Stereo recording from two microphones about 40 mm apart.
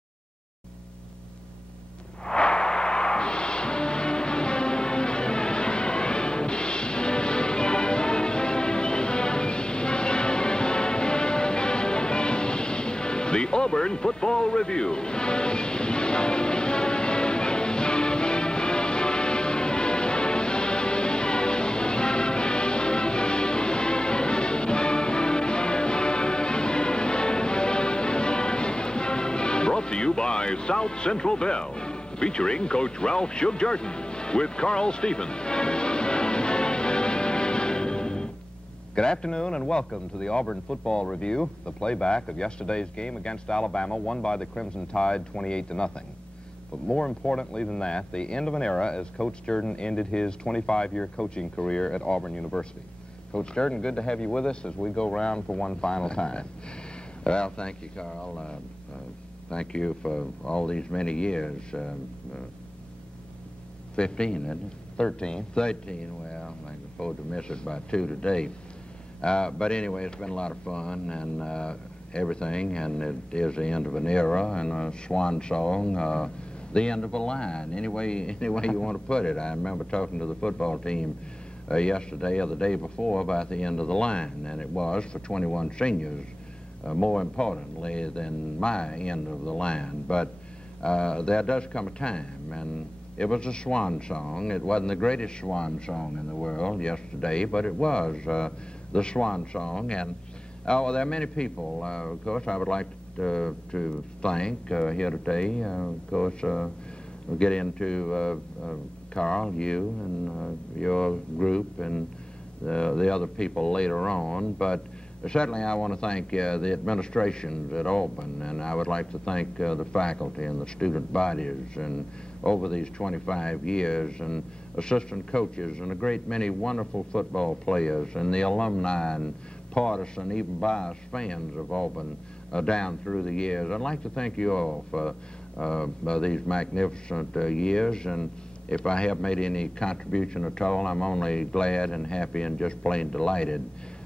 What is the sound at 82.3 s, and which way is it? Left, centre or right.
Speech, left.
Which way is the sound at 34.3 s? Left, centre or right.
Left.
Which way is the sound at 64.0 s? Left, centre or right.
Left.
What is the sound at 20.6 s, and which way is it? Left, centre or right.
Music, left.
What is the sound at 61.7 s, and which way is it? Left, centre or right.
Music, left.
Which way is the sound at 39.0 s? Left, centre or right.
Left.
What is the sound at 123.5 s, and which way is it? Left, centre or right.
A man's voice, left.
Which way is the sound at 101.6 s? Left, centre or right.
Centre.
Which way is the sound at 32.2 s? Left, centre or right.
Left.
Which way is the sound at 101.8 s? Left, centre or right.
Left.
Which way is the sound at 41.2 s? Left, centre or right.
Left.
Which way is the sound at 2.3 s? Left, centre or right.
Left.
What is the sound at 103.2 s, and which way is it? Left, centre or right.
Speech, centre.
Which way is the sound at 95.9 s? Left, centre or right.
Centre.